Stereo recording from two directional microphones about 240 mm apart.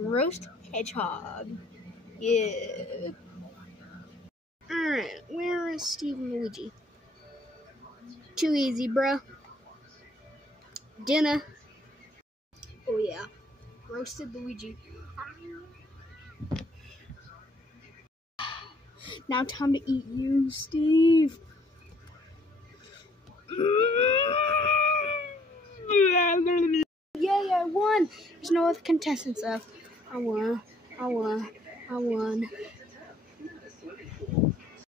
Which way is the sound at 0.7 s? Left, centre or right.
Left.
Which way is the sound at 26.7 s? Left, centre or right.
Centre.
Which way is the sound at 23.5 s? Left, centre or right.
Left.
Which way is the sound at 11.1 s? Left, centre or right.
Centre.